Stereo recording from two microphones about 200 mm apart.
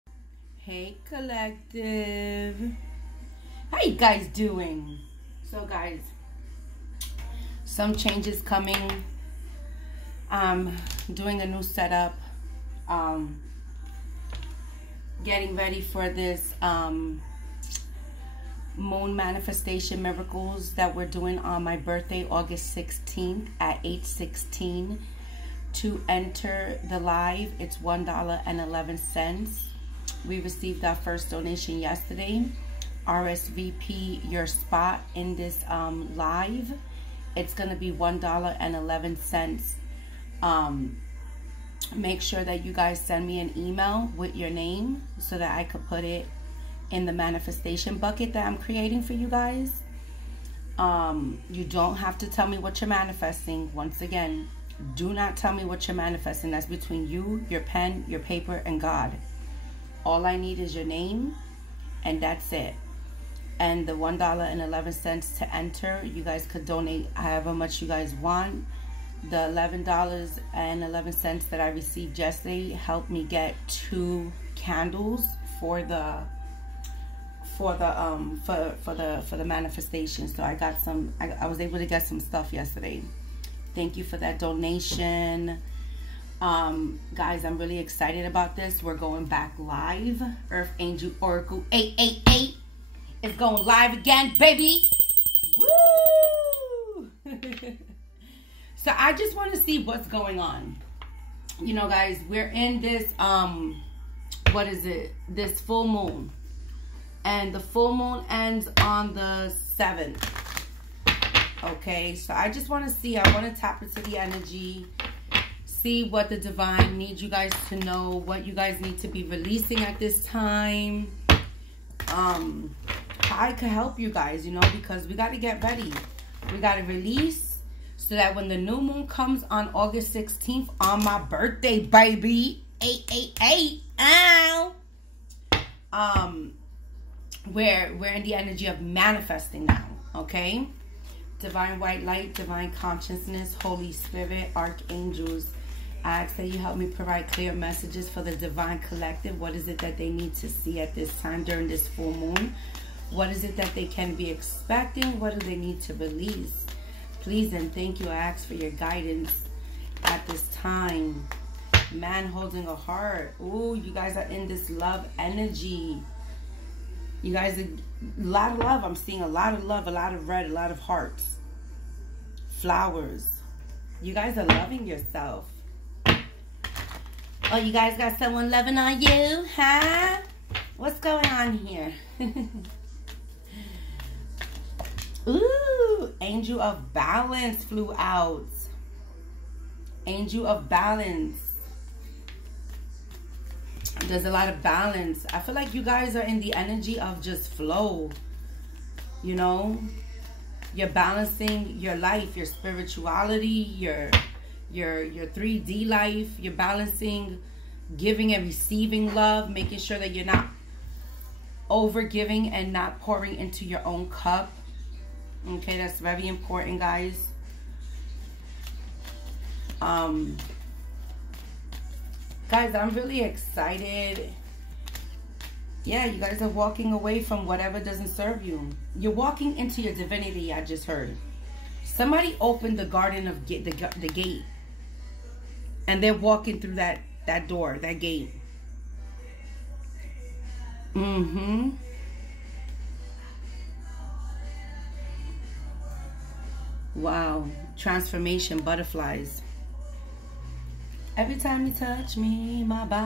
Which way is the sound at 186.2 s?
20° left (ahead or behind).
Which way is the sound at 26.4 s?
20° left (ahead or behind).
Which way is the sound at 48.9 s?
20° left (ahead or behind).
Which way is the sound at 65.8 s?
90° left.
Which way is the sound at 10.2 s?
20° left (ahead or behind).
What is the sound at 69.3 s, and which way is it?
Speech, 25° left (ahead or behind).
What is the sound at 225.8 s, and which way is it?
A woman's voice, 20° left (ahead or behind).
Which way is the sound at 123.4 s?
20° left (ahead or behind).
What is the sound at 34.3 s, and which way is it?
Speech, 20° left (ahead or behind).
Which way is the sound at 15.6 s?
25° left (ahead or behind).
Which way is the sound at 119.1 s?
25° left (ahead or behind).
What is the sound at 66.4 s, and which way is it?
A woman's voice, 20° left (ahead or behind).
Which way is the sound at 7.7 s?
20° left (ahead or behind).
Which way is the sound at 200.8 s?
20° left (ahead or behind).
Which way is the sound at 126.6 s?
20° left (ahead or behind).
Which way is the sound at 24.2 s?
20° left (ahead or behind).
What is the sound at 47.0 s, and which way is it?
A woman's voice, 20° left (ahead or behind).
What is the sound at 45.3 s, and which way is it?
Speech, 20° left (ahead or behind).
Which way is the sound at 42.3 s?
20° left (ahead or behind).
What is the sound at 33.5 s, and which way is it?
Speech, 90° left.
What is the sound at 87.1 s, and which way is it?
Speech, 25° left (ahead or behind).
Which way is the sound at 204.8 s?
25° left (ahead or behind).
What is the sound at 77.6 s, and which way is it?
Speech, 20° left (ahead or behind).